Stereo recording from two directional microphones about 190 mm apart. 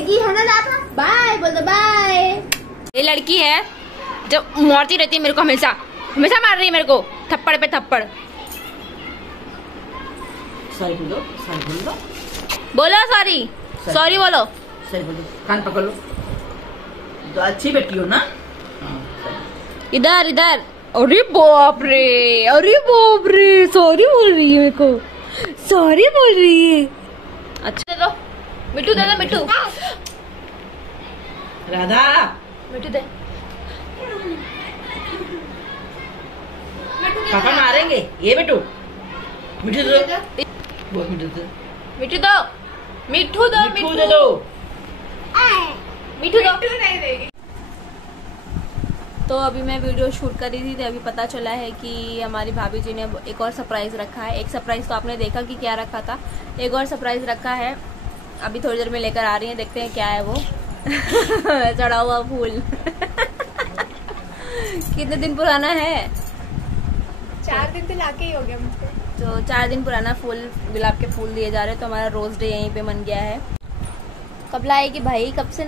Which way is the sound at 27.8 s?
5° right (ahead or behind).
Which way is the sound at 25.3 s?
25° right (ahead or behind).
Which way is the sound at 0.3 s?
10° right (ahead or behind).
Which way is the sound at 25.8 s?
40° right (ahead or behind).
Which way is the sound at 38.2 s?
60° right (ahead or behind).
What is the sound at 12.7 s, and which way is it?
A woman's voice, 10° right (ahead or behind).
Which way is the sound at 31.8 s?
65° right (ahead or behind).